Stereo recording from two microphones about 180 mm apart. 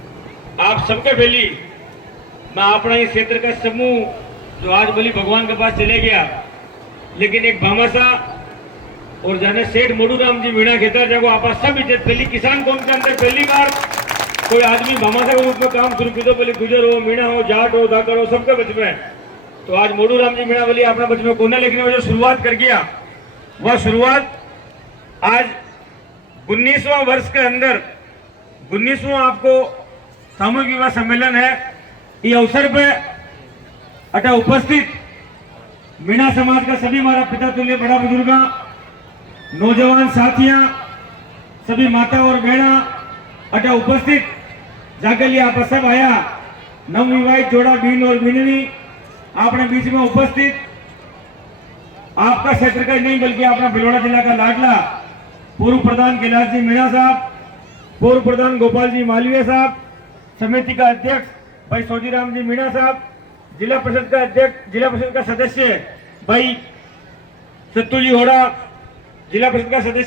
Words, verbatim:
आप सबके पहली मैं अपना इस क्षेत्र का समूह जो आज बोली भगवान के पास चले गया, लेकिन एक भामासा और जाने सेठ मोडूराम जी मीणा खेतर जाको आप सब इज्जत पहली किसान कौम के अंदर पहली बार कोई आदमी भामासा के रूप में काम शुरू किया। बोले गुजर हो, मीणा हो, जाट हो, धाकर हो, सबके बच में। तो आज मोडूराम जी मीणा बोली अपने बच में कोना, लेकिन वो जो शुरुआत कर गया वह शुरुआत आज उन्नीसवां वर्ष के अंदर उन्नीसवां आपको सामूहिक विवाह सम्मेलन है। ये अवसर पे अटा उपस्थित मीणा समाज का सभी हमारा पिता तुल्य बड़ा बुजुर्गा, नौजवान साथियां, सभी माता और बहना अटा उपस्थित जाके लिए आप सब आया। नवविवाहित जोड़ा बीन और बीननी आपने बीच में उपस्थित, आपका क्षेत्र का नहीं बल्कि अपना भिलवाड़ा जिला का लाडला पूर्व प्रधान कैलाश जी मीणा साहब, पूर्व प्रधान गोपाल जी मालवीय साहब, समिति का अध्यक्ष भाई सोजीराम जी मीणा साहब, जिला परिषद का अध्यक्ष जिला परिषद का सदस्य भाई सत्तू जी होड़ा, जिला परिषद का सदस्य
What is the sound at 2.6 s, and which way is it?
A man's voice, 55° left (ahead or behind).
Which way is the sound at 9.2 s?
60° left (ahead or behind).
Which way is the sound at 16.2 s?
55° left (ahead or behind).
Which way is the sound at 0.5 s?
60° left (ahead or behind).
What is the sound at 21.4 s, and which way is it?
A man's voice, 35° left (ahead or behind).